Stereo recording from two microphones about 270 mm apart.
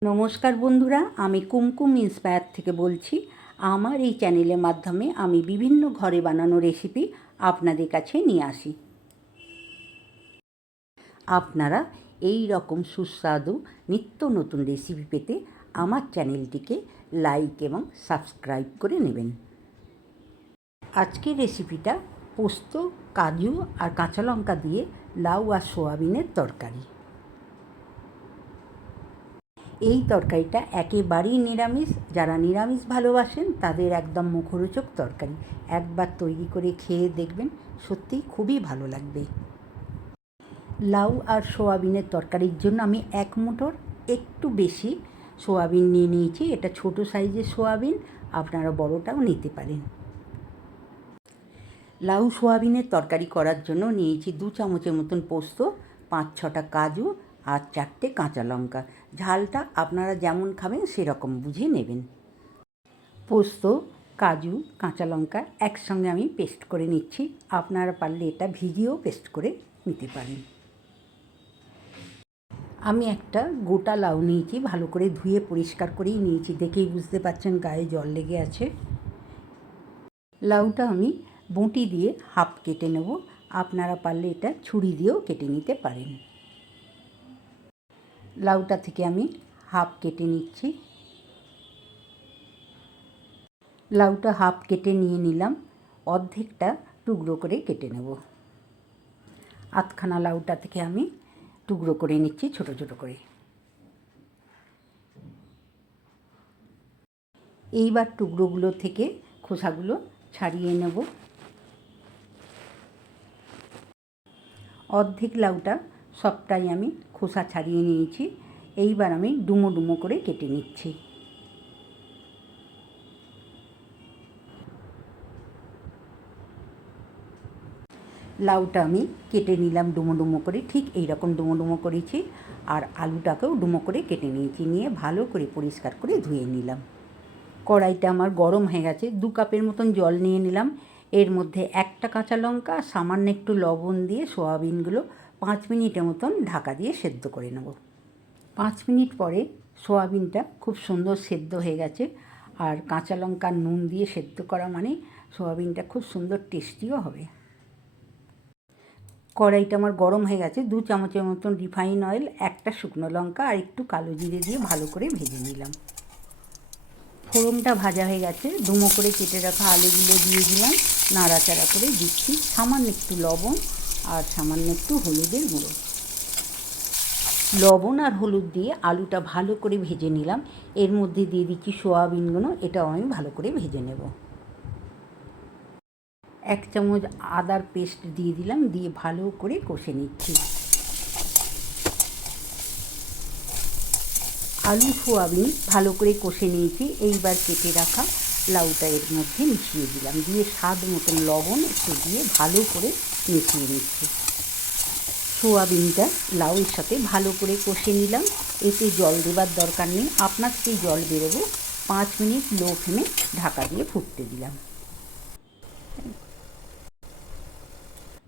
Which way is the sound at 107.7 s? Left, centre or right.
Centre.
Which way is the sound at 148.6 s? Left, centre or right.
Centre.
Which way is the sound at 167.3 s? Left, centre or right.
Centre.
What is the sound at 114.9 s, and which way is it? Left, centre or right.
A woman's voice, centre.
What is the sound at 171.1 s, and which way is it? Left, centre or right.
Speech, centre.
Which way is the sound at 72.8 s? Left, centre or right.
Centre.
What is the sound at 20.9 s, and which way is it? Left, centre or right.
A woman's voice, centre.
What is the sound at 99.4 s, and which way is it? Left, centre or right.
Speech, centre.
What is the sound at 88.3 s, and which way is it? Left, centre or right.
A woman's voice, centre.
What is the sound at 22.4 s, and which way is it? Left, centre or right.
A woman's voice, centre.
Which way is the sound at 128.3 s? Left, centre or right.
Centre.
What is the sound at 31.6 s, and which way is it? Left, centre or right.
A woman's voice, centre.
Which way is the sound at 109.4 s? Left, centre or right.
Centre.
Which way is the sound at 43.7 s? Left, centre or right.
Centre.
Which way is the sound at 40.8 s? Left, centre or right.
Centre.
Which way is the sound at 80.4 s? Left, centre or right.
Centre.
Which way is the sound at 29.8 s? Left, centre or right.
Centre.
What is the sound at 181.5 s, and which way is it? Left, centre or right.
A woman's voice, centre.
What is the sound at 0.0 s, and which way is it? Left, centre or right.
Speech, centre.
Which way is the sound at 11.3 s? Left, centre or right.
Centre.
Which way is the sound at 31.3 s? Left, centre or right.
Centre.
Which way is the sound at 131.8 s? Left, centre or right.
Centre.